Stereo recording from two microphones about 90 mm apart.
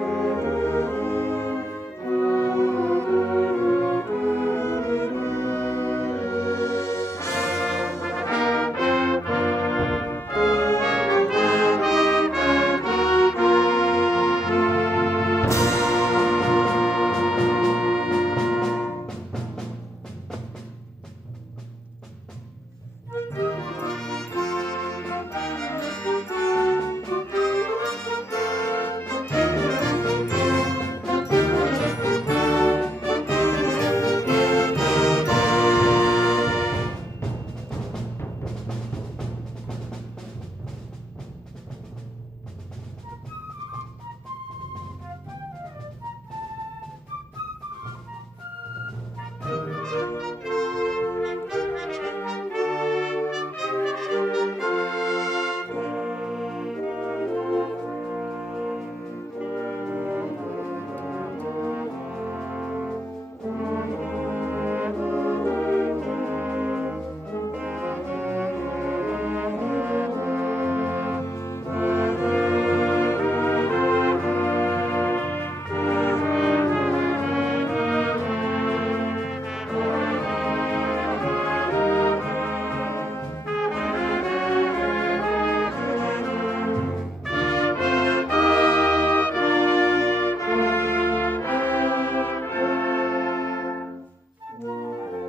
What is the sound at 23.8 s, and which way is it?
Music, 5° left (ahead or behind).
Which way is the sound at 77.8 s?
10° right (ahead or behind).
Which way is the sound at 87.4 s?
35° left (ahead or behind).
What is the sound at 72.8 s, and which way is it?
Brass instrument, 30° left (ahead or behind).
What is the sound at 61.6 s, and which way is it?
Brass instrument, 20° right (ahead or behind).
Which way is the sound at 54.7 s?
30° left (ahead or behind).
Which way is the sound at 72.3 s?
10° right (ahead or behind).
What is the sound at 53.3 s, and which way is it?
Brass instrument, 5° right (ahead or behind).